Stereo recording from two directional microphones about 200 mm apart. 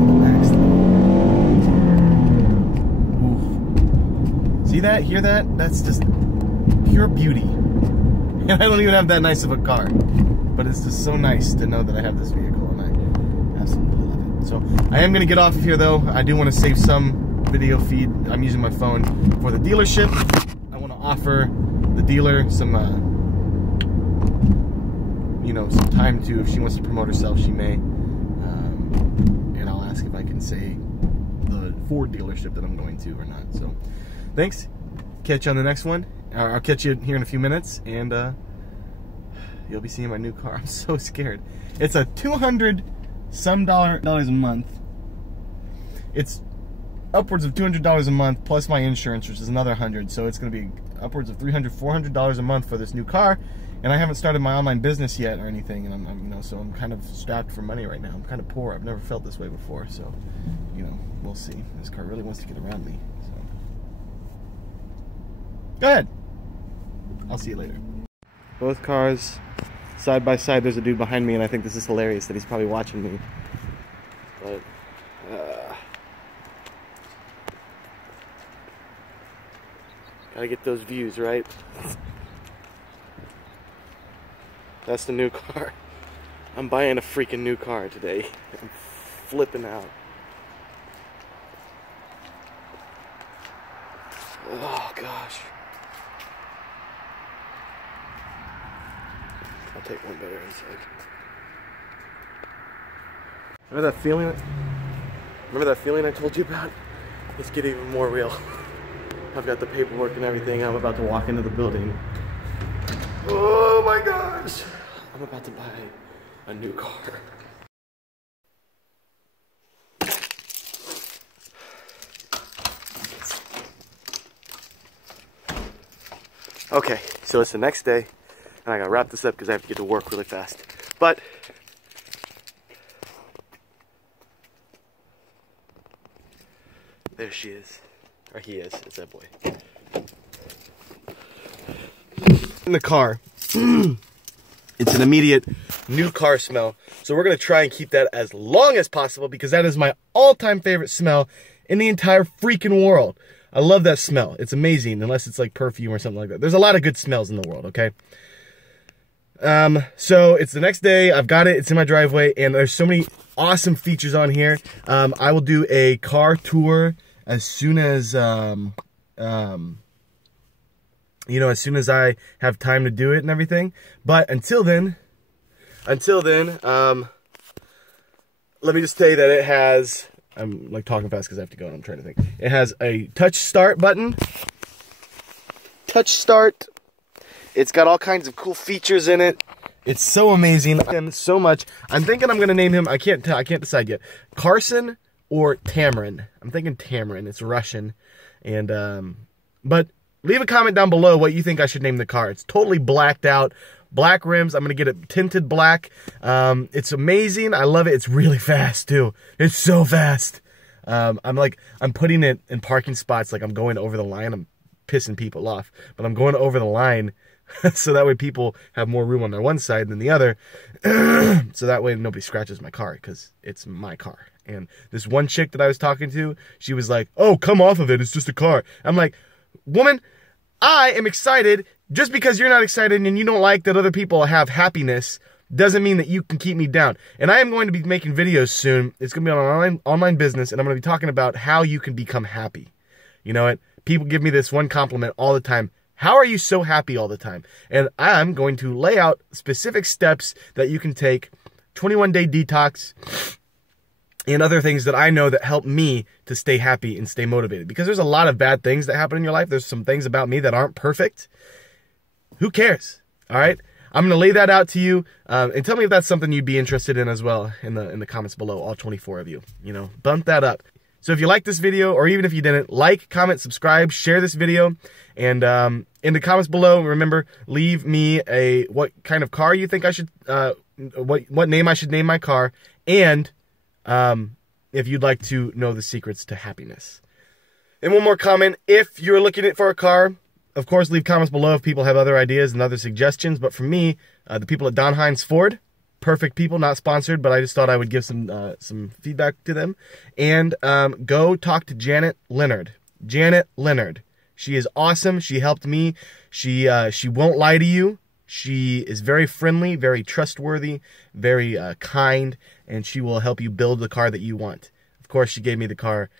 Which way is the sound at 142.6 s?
5° right (ahead or behind).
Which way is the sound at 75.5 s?
10° left (ahead or behind).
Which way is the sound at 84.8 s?
Centre (ahead or behind).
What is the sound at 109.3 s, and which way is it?
Speech, 15° right (ahead or behind).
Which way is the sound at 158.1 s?
5° right (ahead or behind).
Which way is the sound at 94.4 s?
10° left (ahead or behind).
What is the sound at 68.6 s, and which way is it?
Speech, 10° right (ahead or behind).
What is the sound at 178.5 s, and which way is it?
Speech, 15° right (ahead or behind).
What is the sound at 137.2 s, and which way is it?
Speech, 5° right (ahead or behind).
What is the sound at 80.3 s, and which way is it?
Speech, 10° left (ahead or behind).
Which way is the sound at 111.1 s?
15° right (ahead or behind).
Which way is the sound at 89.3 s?
10° left (ahead or behind).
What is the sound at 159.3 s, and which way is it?
Speech, 5° right (ahead or behind).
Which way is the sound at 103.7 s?
15° right (ahead or behind).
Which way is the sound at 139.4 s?
40° right (ahead or behind).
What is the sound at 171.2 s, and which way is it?
Speech, 15° right (ahead or behind).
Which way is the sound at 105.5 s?
20° right (ahead or behind).